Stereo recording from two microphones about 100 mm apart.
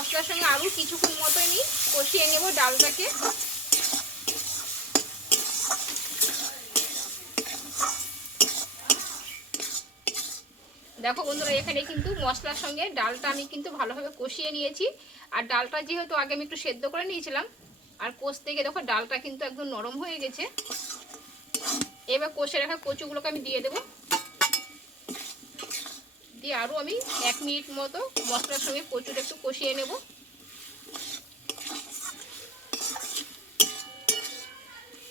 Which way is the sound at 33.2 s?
20° left (ahead or behind).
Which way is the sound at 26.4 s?
Centre (ahead or behind).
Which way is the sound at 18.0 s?
Centre (ahead or behind).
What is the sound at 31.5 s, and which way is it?
Stir, 15° left (ahead or behind).